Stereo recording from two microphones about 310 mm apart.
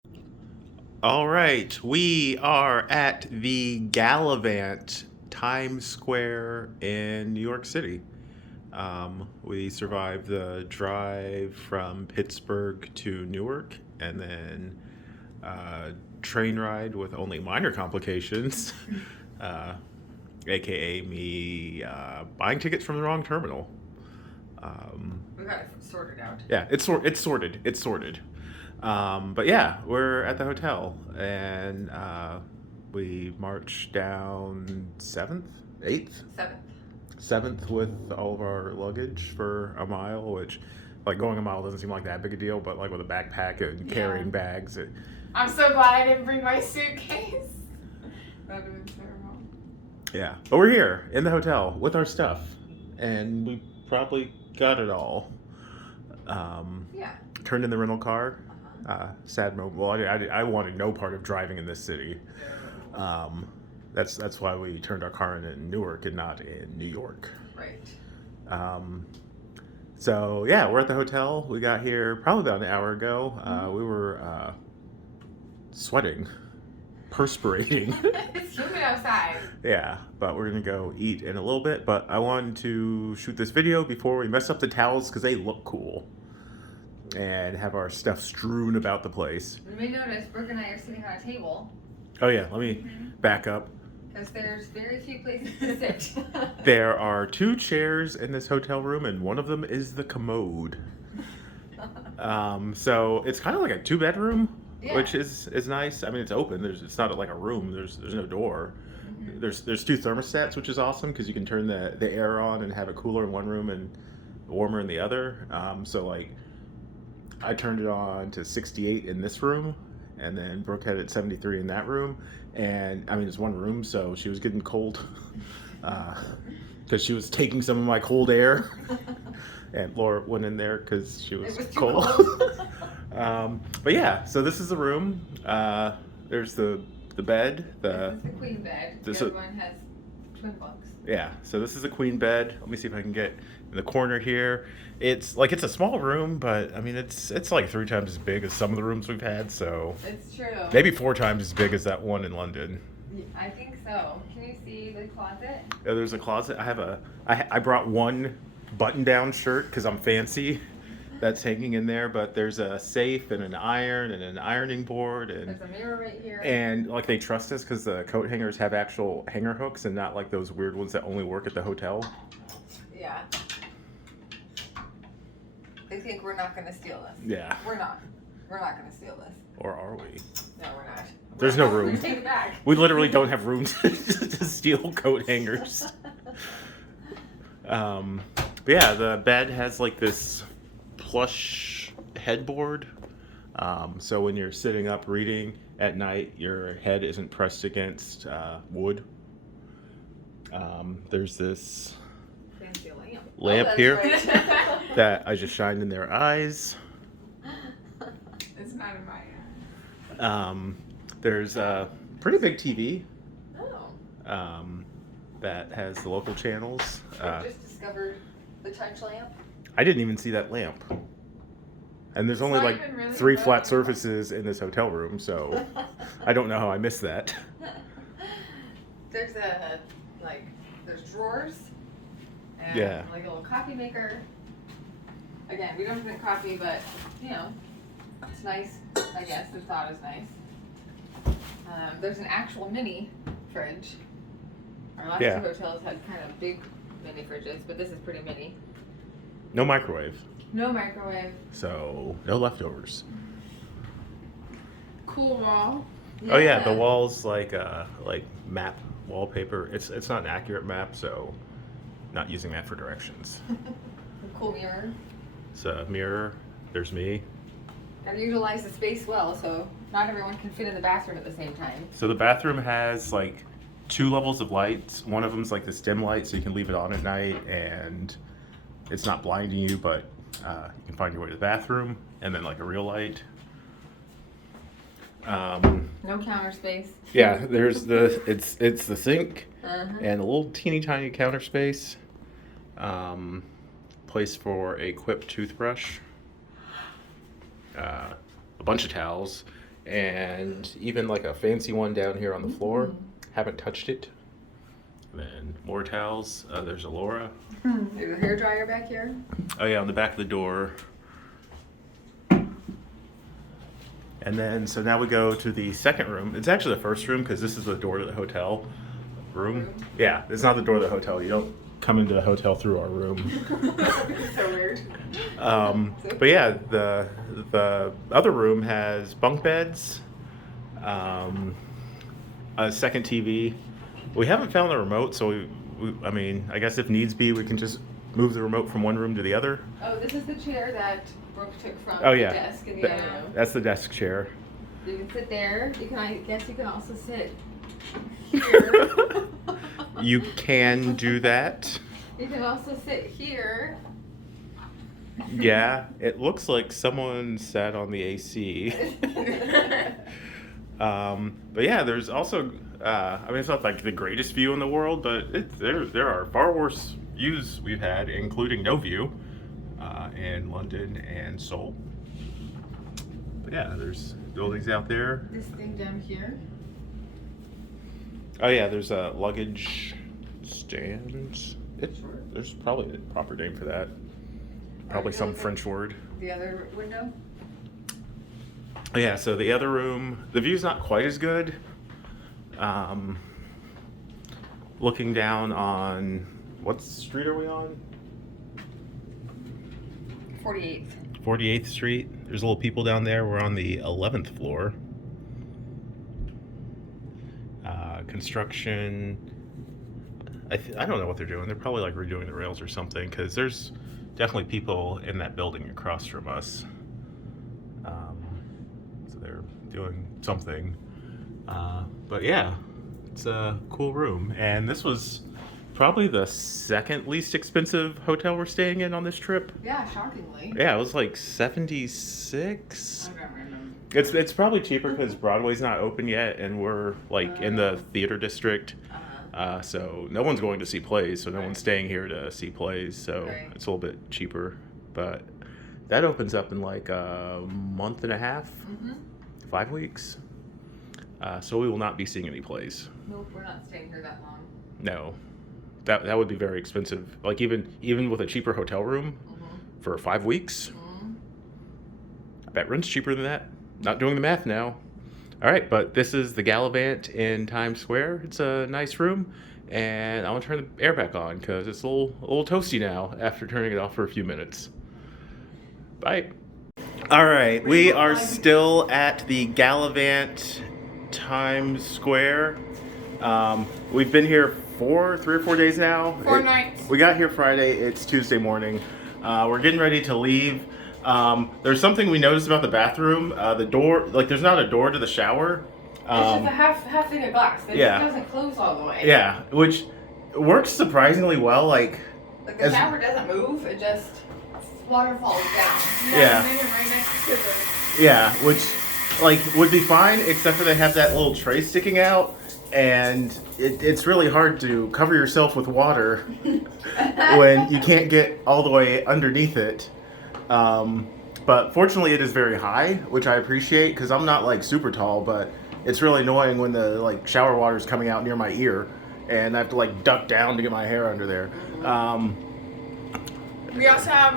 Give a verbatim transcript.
All right, we are at the Gallivant Times Square in New York City. Um, we survived the drive from Pittsburgh to Newark and then uh, train ride with only minor complications, uh, aka me uh, buying tickets from the wrong terminal. Um, we got it sorted out. Yeah, it's sor- it's sorted. It's sorted. Um, but yeah, we're at the hotel and uh, we marched down seventh, eighth, seventh, seventh with all of our luggage for a mile, which like going a mile doesn't seem like that big a deal, but like with a backpack and yeah. carrying bags. It, I'm so glad I didn't bring my suitcase. That would have been terrible. Yeah, but we're here in the hotel with our stuff and we probably got it all. Um, yeah. Turned in the rental car. Uh, sad moment. Well, I, I, I wanted no part of driving in this city. Um, that's that's why we turned our car in in Newark and not in New York. Right. Um, so yeah, we're at the hotel. We got here probably about an hour ago. Uh, mm-hmm. We were uh, sweating, perspirating. It's humid outside. Yeah, but we're gonna go eat in a little bit. But I wanted to shoot this video before we mess up the towels because they look cool. And have our stuff strewn about the place. You may notice Brooke and I are sitting on a table. Oh yeah, let me mm-hmm. back up. Because there's very few places to sit. There are two chairs in this hotel room, and one of them is the commode. um, so it's kind of like a two bedroom, yeah. which is, is nice. I mean, it's open. There's it's not like a room. There's there's no door. Mm-hmm. There's there's two thermostats, which is awesome because you can turn the the air on and have it cooler in one room and warmer in the other. Um, so like. I turned it on to sixty-eight in this room, and then Brooke had it seventy-three in that room. And I mean, it's one room, so she was getting cold because uh, she was taking some of my cold air. And Laura went in there because she was, was cold. cold. um, but yeah, so this is the room. Uh, there's the the bed. The, this is the queen bed. The other one has twin bunks. Yeah, so this is a queen bed. Let me see if I can get in the corner here. It's like it's a small room, but I mean it's it's like three times as big as some of the rooms we've had. So it's true. Maybe four times as big as that one in London. I think so. Can you see the closet? Yeah, there's a closet. I have a. I I brought one button-down shirt because I'm fancy. That's hanging in there, but there's a safe and an iron and an ironing board and there's a mirror right here. And like they trust us because the coat hangers have actual hanger hooks and not like those weird ones that only work at the hotel. Yeah. They think we're not going to steal this. Yeah. We're not. We're not going to steal this. Or are we? No, we're not. There's we're no not. room. We take it back. We literally don't have room to, to steal coat hangers. um, but yeah, the bed has like this plush headboard. Um, so when you're sitting up reading at night, your head isn't pressed against uh, wood. Um, there's this fancy lamp, lamp oh, here right. that I just shined in their eyes. It's not in my eye. Um, there's a pretty big T V. Oh. Um, that has the local channels. I uh, just discovered the touch lamp. I didn't even see that lamp. And there's it's only like really three good. flat surfaces in this hotel room, so I don't know how I missed that. There's a, like, there's drawers and yeah. like a little coffee maker. Again, we don't drink coffee, but, you know, it's nice, I guess. The thought is nice. Um, there's an actual mini fridge. Our last yeah. two hotels had kind of big mini fridges, but this is pretty mini. No microwave. No microwave. So, no leftovers. Cool wall. Yeah. Oh yeah, the wall's like uh like map wallpaper. It's it's not an accurate map, so not using that for directions. A cool mirror. It's a mirror. There's me. Gotta utilize the space well, so not everyone can fit in the bathroom at the same time. So the bathroom has like two levels of lights. One of them's like this dim light, so you can leave it on at night and it's not blinding you, but uh, you can find your way to the bathroom, and then like a real light. Um, no counter space. Yeah, there's the it's it's the sink uh-huh. and a little teeny tiny counter space. Um, place for a Quip toothbrush. Uh, a bunch of towels, and even like a fancy one down here on the floor. Mm-hmm. Haven't touched it. And then more towels. Uh, there's a Laura. Mm-hmm. There's a hair dryer back here. Oh yeah, on the back of the door. And then, so now we go to the second room. It's actually the first room because this is the door to the hotel room. room. Yeah, it's not the door to the hotel. You don't come into the hotel through our room. So weird. Um, but yeah, the the other room has bunk beds, um, a second T V. We haven't found the remote, so we, we, I mean, I guess if needs be, we can just move the remote from one room to the other. Oh, this is the chair that Brooke took from oh, yeah. the desk in the other room. That's the desk chair. You can sit there. You can, I guess you can also sit here. You can do that. You can also sit here. Yeah, it looks like someone sat on the A C. um, but yeah, there's also, uh, I mean, it's not like the greatest view in the world, but it, there there are far worse views we've had, including no view uh, in London and Seoul. But yeah, there's buildings out there. This thing down here. Oh yeah, there's a luggage stand. It, sure. There's probably a proper name for that. Probably some French word. The other window? Yeah, so the other room, the view's not quite as good. Um, looking down on, what street are we on? forty-eighth. forty-eighth Street. There's little people down there. We're on the eleventh floor. Uh, construction. I, th- I don't know what they're doing. They're probably like redoing the rails or something, because there's definitely people in that building across from us. Um, so they're doing something. Uh, but yeah, it's a cool room. And this was probably the second least expensive hotel we're staying in on this trip. Yeah, shockingly. Yeah, it was like seventy-six. I don't remember. It's it's probably cheaper because Broadway's not open yet, and we're like uh, in the theater district. Uh, so no one's going to see plays, so no right. one's staying here to see plays, so right. it's a little bit cheaper. But that opens up in like a month and a half, mm-hmm. five weeks. Uh, so we will not be seeing any plays. Nope, we're not staying here that long. No, that that would be very expensive. Like even even with a cheaper hotel room mm-hmm. for five weeks, mm-hmm. I bet rent's cheaper than that. Not doing the math now. All right, but this is the Gallivant in Times Square. It's a nice room, and I want to turn the air back on because it's a little, a little toasty now after turning it off for a few minutes. Bye. All right, we are still at the Gallivant Times Square. Um, we've been here for three or four days now. Four it, nights. We got here Friday. It's Tuesday morning. Uh, we're getting ready to leave. Um, there's something we noticed about the bathroom. Uh, the door, like there's not a door to the shower. Um, it's just a half half thing of glass. It yeah. doesn't close all the way. Yeah, which works surprisingly well. Like, like the as, shower doesn't move. It just water falls down. Yeah. Right next to the... Yeah, which like would be fine except for they have that little tray sticking out, and it, it's really hard to cover yourself with water when you can't get all the way underneath it. Um, but fortunately it is very high, which I appreciate because I'm not like super tall, but it's really annoying when the like shower water is coming out near my ear and I have to like duck down to get my hair under there. Um, we also have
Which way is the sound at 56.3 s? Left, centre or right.
Centre.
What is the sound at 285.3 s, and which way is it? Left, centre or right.
Speech, centre.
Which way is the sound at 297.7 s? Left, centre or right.
Centre.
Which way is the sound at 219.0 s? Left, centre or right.
Left.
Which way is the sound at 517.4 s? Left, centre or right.
Centre.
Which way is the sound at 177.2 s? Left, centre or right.
Centre.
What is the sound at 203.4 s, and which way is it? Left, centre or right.
Speech, centre.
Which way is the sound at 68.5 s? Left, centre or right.
Centre.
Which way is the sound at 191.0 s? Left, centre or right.
Centre.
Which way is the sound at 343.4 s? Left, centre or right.
Centre.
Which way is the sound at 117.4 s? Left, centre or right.
Centre.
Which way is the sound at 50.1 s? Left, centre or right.
Centre.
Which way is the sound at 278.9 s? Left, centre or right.
Centre.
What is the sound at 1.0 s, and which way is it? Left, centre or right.
Speech, centre.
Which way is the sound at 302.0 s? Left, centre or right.
Centre.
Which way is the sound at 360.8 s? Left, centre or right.
Centre.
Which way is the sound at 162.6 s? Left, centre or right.
Centre.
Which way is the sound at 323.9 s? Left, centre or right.
Centre.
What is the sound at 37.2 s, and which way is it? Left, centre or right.
Speech, centre.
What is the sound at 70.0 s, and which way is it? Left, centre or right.
Speech, centre.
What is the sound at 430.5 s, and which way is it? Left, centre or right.
Speech, centre.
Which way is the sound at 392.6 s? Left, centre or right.
Centre.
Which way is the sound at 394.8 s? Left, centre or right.
Centre.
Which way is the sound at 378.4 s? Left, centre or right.
Centre.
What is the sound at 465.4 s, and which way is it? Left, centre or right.
Speech, centre.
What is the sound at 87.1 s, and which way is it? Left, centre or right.
Speech, centre.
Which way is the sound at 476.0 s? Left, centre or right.
Centre.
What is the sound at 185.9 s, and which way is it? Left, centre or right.
Gasp, centre.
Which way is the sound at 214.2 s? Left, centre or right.
Centre.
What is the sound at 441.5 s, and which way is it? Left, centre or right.
Speech, centre.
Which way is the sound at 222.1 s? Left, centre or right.
Centre.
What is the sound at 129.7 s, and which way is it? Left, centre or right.
Speech, centre.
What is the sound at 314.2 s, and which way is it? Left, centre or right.
Speech, centre.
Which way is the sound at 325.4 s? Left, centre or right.
Centre.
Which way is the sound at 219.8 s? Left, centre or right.
Centre.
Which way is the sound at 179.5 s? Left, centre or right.
Centre.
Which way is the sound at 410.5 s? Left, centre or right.
Centre.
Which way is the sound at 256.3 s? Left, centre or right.
Centre.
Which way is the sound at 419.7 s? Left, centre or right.
Centre.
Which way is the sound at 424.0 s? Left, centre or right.
Centre.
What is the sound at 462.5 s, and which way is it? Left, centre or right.
Speech, centre.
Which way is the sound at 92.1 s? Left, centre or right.
Centre.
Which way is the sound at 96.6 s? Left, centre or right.
Centre.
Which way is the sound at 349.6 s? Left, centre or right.
Centre.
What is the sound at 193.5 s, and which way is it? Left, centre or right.
Speech, centre.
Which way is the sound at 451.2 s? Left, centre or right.
Centre.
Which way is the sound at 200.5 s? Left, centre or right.
Right.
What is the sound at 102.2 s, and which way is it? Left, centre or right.
Speech, centre.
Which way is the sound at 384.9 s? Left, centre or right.
Centre.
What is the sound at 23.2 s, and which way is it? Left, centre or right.
Speech, centre.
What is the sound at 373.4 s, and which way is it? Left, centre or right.
A man's voice, centre.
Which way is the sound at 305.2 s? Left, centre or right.
Centre.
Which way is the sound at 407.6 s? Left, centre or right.
Centre.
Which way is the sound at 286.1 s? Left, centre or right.
Centre.